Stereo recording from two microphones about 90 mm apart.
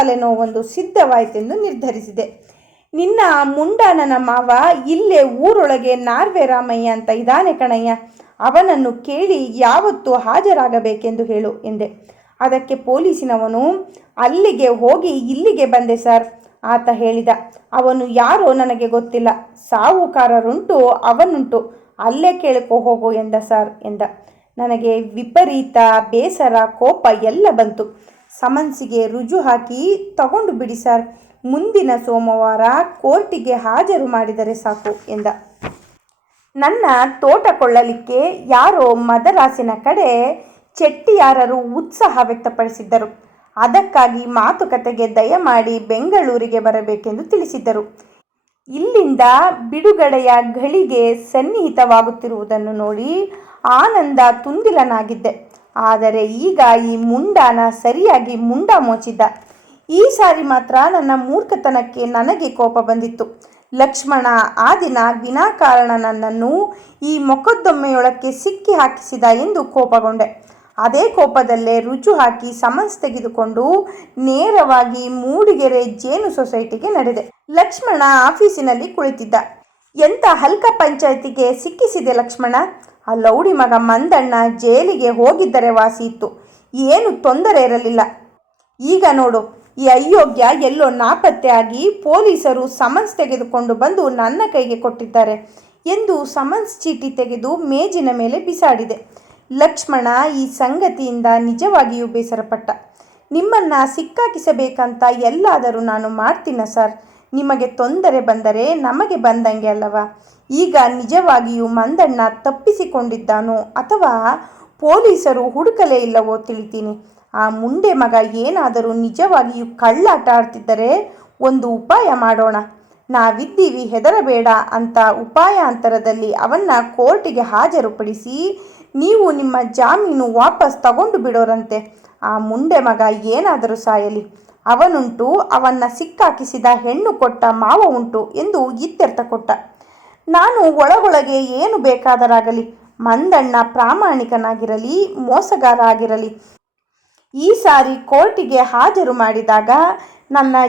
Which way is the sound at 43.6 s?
30° right (ahead or behind).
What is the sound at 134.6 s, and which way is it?
A woman's voice, 25° right (ahead or behind).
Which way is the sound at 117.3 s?
40° right (ahead or behind).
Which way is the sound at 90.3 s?
60° right (ahead or behind).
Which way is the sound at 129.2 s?
40° right (ahead or behind).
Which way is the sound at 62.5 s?
35° right (ahead or behind).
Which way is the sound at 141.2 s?
50° right (ahead or behind).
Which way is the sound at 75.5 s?
40° right (ahead or behind).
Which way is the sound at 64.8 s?
40° right (ahead or behind).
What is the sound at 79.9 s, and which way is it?
A woman's voice, 30° right (ahead or behind).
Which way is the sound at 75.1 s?
25° right (ahead or behind).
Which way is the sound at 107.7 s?
45° right (ahead or behind).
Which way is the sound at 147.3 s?
55° right (ahead or behind).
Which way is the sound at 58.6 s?
20° right (ahead or behind).